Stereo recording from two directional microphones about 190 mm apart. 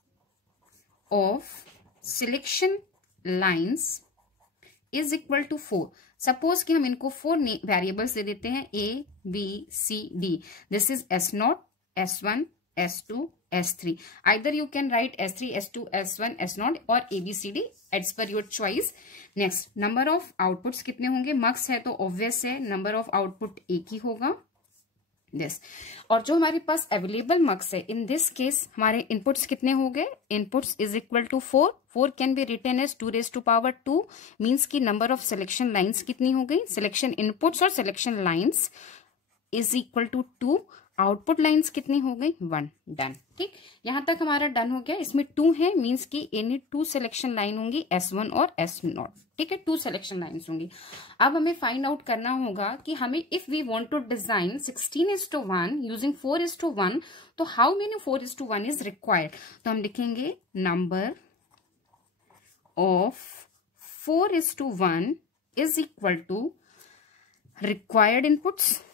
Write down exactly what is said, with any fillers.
of selection lines is equal to four. Suppose कि हम इनको फोर वेरिएबल्स दे देते हैं, A B C D. This is S not, S one, S to, S three. Either you can write S three, S to, S one, S not or A B C D as per your choice. Next, number of outputs कितने होंगे? mux है तो obvious है number of output एक ही होगा. This. और जो हमारे पास अवेलेबल mux है, in this case हमारे इनपुट्स कितने हो गए? Inputs is equal to four. Four can be written as to raise to power to. Means की नंबर ऑफ सिलेक्शन लाइन्स कितनी हो गई? सिलेक्शन इनपुट्स और selection lines is equal to to. Output lines कितनी हो गई? वन. डन. ठीक, यहां तक हमारा डन हो गया. इसमें टू है, मीन्स की एनी टू सिलेक्शन लाइन होंगी, एस वन और एस नॉट. ठीक है, टू सिलेक्शन लाइन्स होंगी. अब हमें फाइंड आउट करना होगा कि हमें if we want to design sixteen is to one using four is to one, तो how many four is to one is required. तो हम लिखेंगे number of four is to one is equal to required inputs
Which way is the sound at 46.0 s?
35° left (ahead or behind).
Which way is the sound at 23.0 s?
55° left (ahead or behind).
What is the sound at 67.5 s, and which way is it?
Speech, 45° left (ahead or behind).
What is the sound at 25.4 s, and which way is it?
Speech, 45° left (ahead or behind).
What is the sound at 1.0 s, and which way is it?
Speech, 50° left (ahead or behind).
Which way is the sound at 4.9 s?
50° left (ahead or behind).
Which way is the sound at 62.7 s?
50° left (ahead or behind).